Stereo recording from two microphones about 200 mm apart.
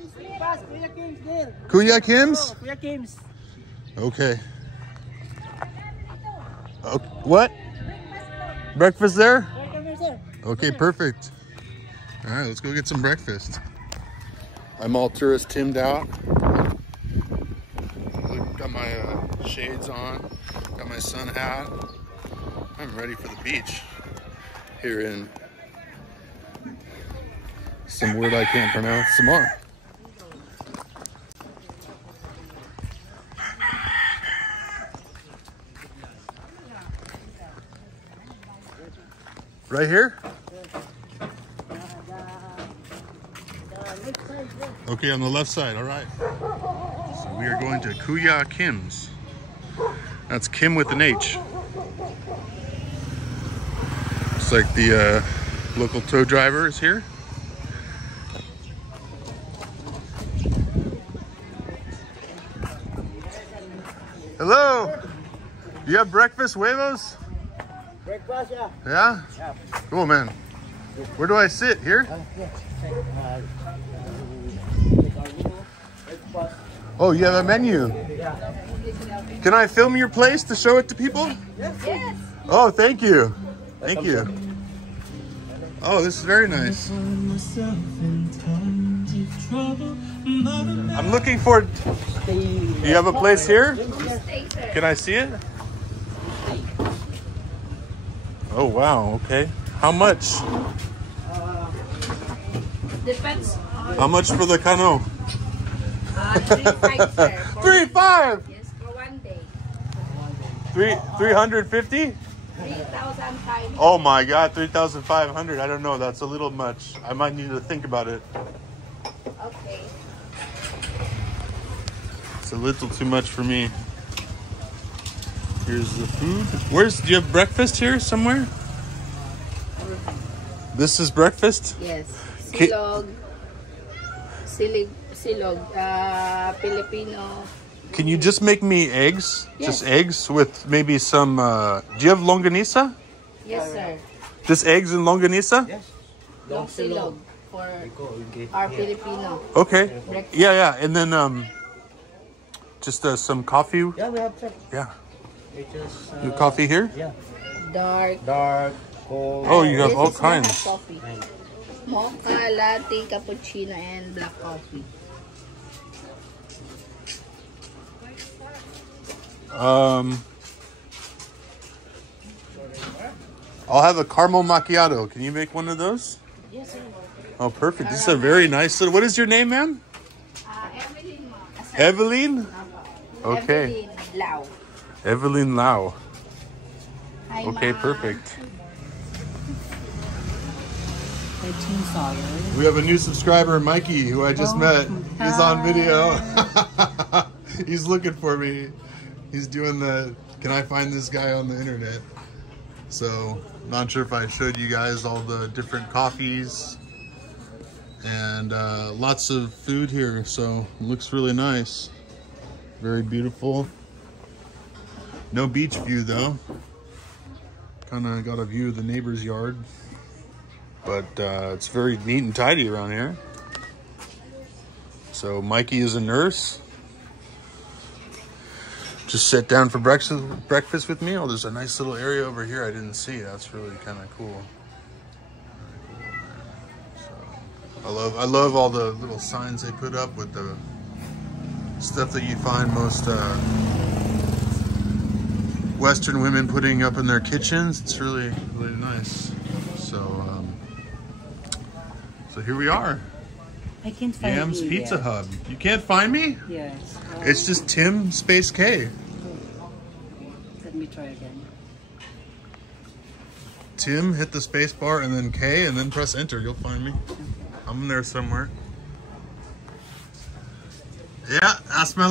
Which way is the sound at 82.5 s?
15° right (ahead or behind).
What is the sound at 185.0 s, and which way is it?
A man's voice, 10° right (ahead or behind).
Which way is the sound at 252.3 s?
10° right (ahead or behind).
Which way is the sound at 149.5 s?
15° right (ahead or behind).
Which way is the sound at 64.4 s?
Centre (ahead or behind).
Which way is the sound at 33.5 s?
40° left (ahead or behind).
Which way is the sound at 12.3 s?
15° right (ahead or behind).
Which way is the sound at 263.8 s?
15° right (ahead or behind).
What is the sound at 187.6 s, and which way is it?
Speech, centre (ahead or behind).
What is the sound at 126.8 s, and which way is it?
Speech, centre (ahead or behind).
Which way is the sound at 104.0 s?
15° right (ahead or behind).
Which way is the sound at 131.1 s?
5° right (ahead or behind).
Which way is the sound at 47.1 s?
15° right (ahead or behind).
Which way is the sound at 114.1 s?
15° right (ahead or behind).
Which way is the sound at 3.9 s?
20° right (ahead or behind).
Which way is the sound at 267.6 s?
15° right (ahead or behind).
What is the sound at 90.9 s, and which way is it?
Speech, centre (ahead or behind).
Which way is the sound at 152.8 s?
15° right (ahead or behind).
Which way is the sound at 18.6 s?
5° left (ahead or behind).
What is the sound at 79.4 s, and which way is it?
A man's voice, centre (ahead or behind).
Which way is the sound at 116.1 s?
5° right (ahead or behind).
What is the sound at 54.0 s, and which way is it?
Vehicle, centre (ahead or behind).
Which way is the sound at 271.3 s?
Centre (ahead or behind).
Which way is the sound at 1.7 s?
10° right (ahead or behind).